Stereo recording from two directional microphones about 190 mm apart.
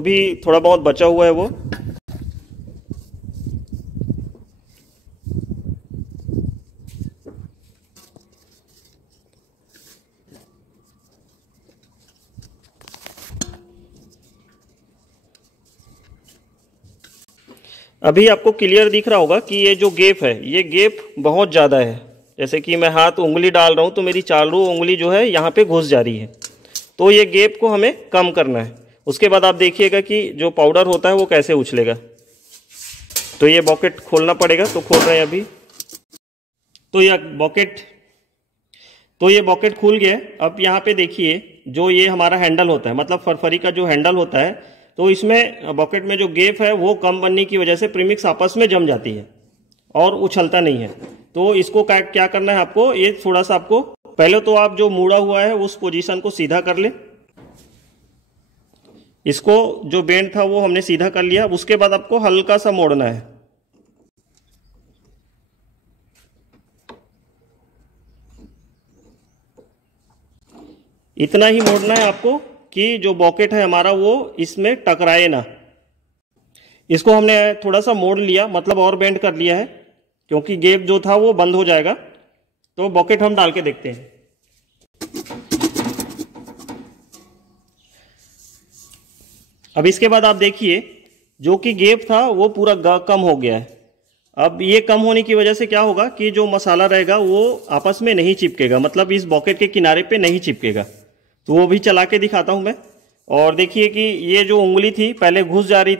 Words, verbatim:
भी थोड़ा बहुत बचा हुआ है वो। अभी आपको क्लियर दिख रहा होगा कि ये जो गैप है ये गैप बहुत ज़्यादा है। जैसे कि मैं हाथ उंगली डाल रहा हूँ तो मेरी चालू उंगली जो है यहाँ पे घुस जा रही है, तो ये गैप को हमें कम करना है। उसके बाद आप देखिएगा कि जो पाउडर होता है वो कैसे उछलेगा। तो ये बॉकेट खोलना पड़ेगा, तो खोल रहे हैं अभी। तो ये बॉकेट तो ये बॉकेट खुल गया। अब यहाँ पे देखिए जो ये हमारा हैंडल होता है, मतलब फरफरी का जो हैंडल होता है, तो इसमें बॉकेट में जो गैप है वो कम बनने की वजह से प्रीमिक्स आपस में जम जाती है और उछलता नहीं है। तो इसको क्या करना है आपको, ये थोड़ा सा आपको पहले तो आप जो मुड़ा हुआ है उस पोजीशन को सीधा कर ले। इसको जो बेंड था वो हमने सीधा कर लिया। उसके बाद आपको हल्का सा मोड़ना है। इतना ही मोड़ना है आपको कि जो बॉकेट है हमारा वो इसमें टकराए ना। इसको हमने थोड़ा सा मोड़ लिया, मतलब और बेंड कर लिया है, क्योंकि गैप जो था वो बंद हो जाएगा। तो बॉकेट हम डाल के देखते हैं। अब इसके बाद आप देखिए जो कि गैप था वो पूरा कम हो गया है। अब ये कम होने की वजह से क्या होगा कि जो मसाला रहेगा वो आपस में नहीं चिपकेगा, मतलब इस बॉकेट के किनारे पे नहीं चिपकेगा। तो वो भी चला के दिखाता हूं मैं। और देखिए कि ये जो उंगली थी पहले घुस जा रही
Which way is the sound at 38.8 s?
35° right (ahead or behind).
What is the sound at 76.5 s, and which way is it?
A man's voice, 30° right (ahead or behind).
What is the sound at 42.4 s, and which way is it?
A man's voice, 35° right (ahead or behind).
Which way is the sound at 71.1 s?
35° right (ahead or behind).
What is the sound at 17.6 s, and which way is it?
A man's voice, 10° left (ahead or behind).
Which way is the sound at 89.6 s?
40° right (ahead or behind).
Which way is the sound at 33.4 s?
10° left (ahead or behind).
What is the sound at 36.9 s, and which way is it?
A man's voice, 35° right (ahead or behind).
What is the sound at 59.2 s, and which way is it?
A man's voice, 40° right (ahead or behind).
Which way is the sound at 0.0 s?
5° left (ahead or behind).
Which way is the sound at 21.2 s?
Centre (ahead or behind).